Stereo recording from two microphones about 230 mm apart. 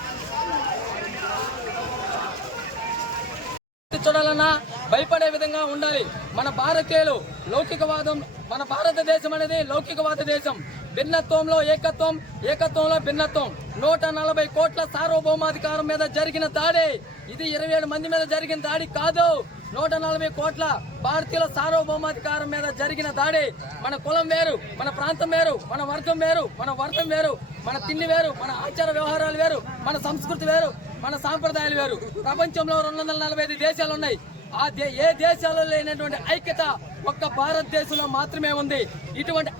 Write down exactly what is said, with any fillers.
చూడాలన్నా భయపడే విధంగా ఉండాలి. మన భారతీయులు లౌకికవాదం, మన భారతదేశం అనేది లౌకికవాద దేశం. భిన్నత్వంలో ఏకత్వం, ఏకత్వంలో భిన్నత్వం. నూట నలభై కోట్ల సార్వభౌమాధికారం మీద జరిగిన దాడి ఇది ఇరవై ఏడు మంది మీద జరిగిన దాడి కాదు. నూట నలభై కోట్ల భారతీయుల సార్వభౌమాధికారం మీద జరిగిన దాడి. మన కులం వేరు, మన ప్రాంతం వేరు, మన వర్గం వేరు, మన వర్గం వేరు, మన తిండి వేరు, మన ఆచార వ్యవహారాలు వేరు, మన సంస్కృతి వేరు, మన సాంప్రదాయాలు వేరు. ప్రపంచంలో రెండు వందల నలభై ఐదు దేశాలు ఉన్నాయి. ఆ ఏ దేశాలలో లేనటువంటి ఐక్యత ఒక్క భారతదేశంలో మాత్రమే ఉంది. ఇటువంటి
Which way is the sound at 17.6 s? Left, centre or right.
Centre.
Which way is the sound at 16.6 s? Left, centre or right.
Left.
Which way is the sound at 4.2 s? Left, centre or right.
Centre.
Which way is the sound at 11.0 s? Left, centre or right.
Left.